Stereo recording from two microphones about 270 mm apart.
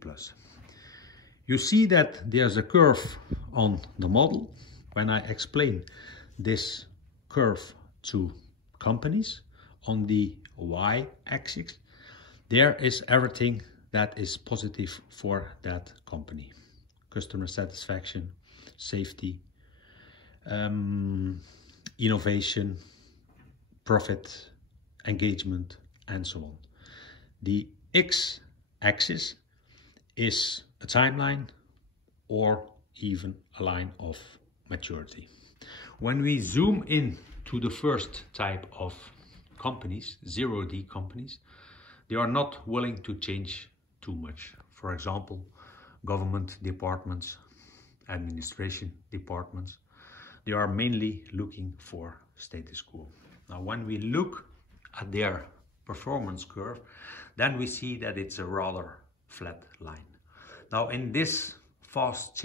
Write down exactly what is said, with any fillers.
plus. You see that there's a curve on the model. When I explain this curve to companies on the y-axis, there is everything that is positive for that company. Customer satisfaction, safety, um, innovation, profit, engagement, and so on. The x-axis is a timeline or even a line of maturity. When we zoom in to the first type of companies, zero D companies, they are not willing to change too much. For example, government departments, administration departments, they are mainly looking for status quo. Now, when we look at their performance curve, then we see that it's a rather flat line. Now, in this fast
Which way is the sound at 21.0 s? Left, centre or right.
Centre.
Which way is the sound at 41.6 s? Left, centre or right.
Centre.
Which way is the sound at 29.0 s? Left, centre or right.
Centre.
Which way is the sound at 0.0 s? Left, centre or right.
Centre.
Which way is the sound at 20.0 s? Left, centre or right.
Centre.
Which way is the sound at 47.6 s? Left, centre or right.
Centre.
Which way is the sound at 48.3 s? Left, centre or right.
Centre.